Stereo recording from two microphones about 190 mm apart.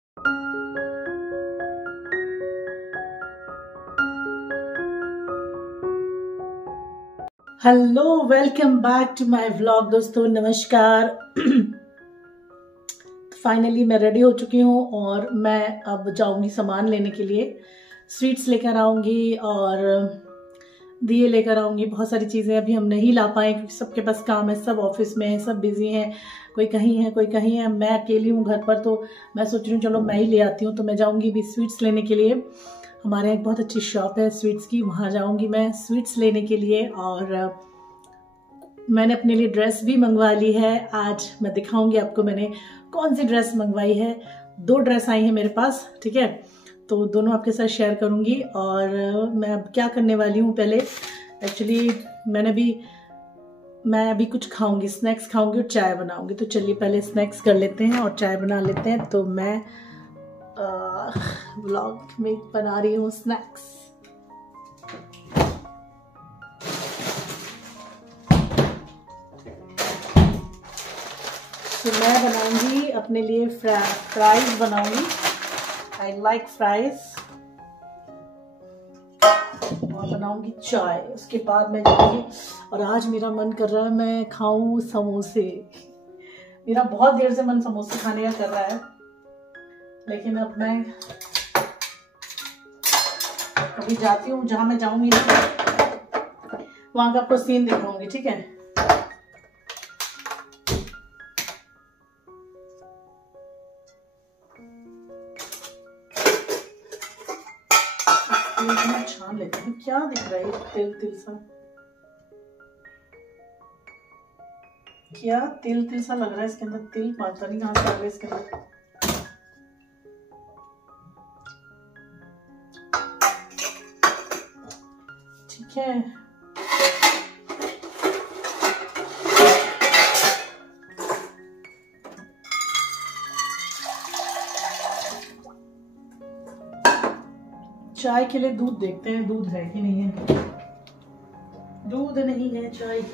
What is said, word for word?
Hello, welcome back to my vlog. दोस्तों नमस्कार। Finally मैं रेडी हो चुकी हूँ और मैं अब जाऊंगी सामान लेने के लिए। स्वीट्स लेकर आऊंगी और दिए लेकर आऊंगी। बहुत सारी चीज़ें अभी हम नहीं ला पाए क्योंकि सबके पास काम है, सब ऑफिस में है, सब बिजी हैं, कोई कहीं है कोई कहीं है। मैं अकेली हूँ घर पर, तो मैं सोच रही हूँ चलो मैं ही ले आती हूँ। तो मैं जाऊँगी भी स्वीट्स लेने के लिए। हमारे यहाँ एक बहुत अच्छी शॉप है स्वीट्स की, वहाँ जाऊँगी मैं स्वीट्स लेने के लिए। और मैंने अपने लिए ड्रेस भी मंगवा ली है। आज मैं दिखाऊंगी आपको मैंने कौन सी ड्रेस मंगवाई है। दो ड्रेस आई हैं मेरे पास, ठीक है, तो दोनों आपके साथ शेयर करूंगी। और मैं अब क्या करने वाली हूँ, पहले एक्चुअली मैंने भी मैं अभी कुछ खाऊंगी, स्नैक्स खाऊंगी और चाय बनाऊंगी। तो चलिए पहले स्नैक्स कर लेते हैं और चाय बना लेते हैं। तो मैं व्लॉग में बना रही हूँ स्नैक्स। तो मैं बनाऊंगी अपने लिए फ्रा, फ्राइज बनाऊंगी। I like fries. और बनाऊंगी चाय। उसके बाद मैं जाऊंगी, और आज मेरा मन कर रहा है मैं खाऊं समोसे। मेरा बहुत देर से मन समोसे खाने का कर रहा है, लेकिन अब मैं कभी जाती हूँ, जहां मैं जाऊंगी वहां का आपको सीन दिखाऊंगी, ठीक है। मैं छान लेती हूँ, क्या दिख रहा है तिल तिल सा, क्या तिल तिल सा लग रहा है इसके अंदर। तिल पता नहीं कहाँ से आ रहा है इसके अंदर। ठीक है, चाय के लिए दूध देखते हैं, दूध है कि नहीं है। दूध नहीं है चाय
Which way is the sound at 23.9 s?
Centre (ahead or behind).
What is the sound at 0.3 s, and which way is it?
Music, centre (ahead or behind).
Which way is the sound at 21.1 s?
5° left (ahead or behind).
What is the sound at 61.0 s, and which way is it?
Speech, 35° left (ahead or behind).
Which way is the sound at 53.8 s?
Centre (ahead or behind).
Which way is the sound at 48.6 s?
Centre (ahead or behind).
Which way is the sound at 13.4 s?
5° left (ahead or behind).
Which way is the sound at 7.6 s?
10° left (ahead or behind).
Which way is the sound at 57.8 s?
10° left (ahead or behind).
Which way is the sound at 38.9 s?
Centre (ahead or behind).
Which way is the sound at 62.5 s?
20° left (ahead or behind).